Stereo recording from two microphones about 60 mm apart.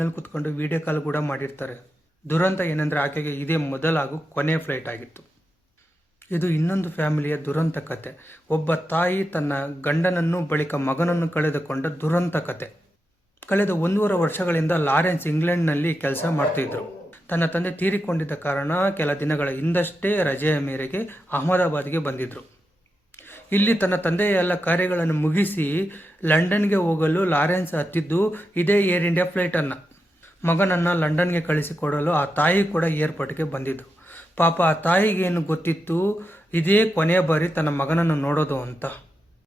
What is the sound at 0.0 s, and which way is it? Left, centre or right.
Speech, left.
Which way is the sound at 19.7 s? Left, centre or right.
Left.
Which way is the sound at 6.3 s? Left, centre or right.
Left.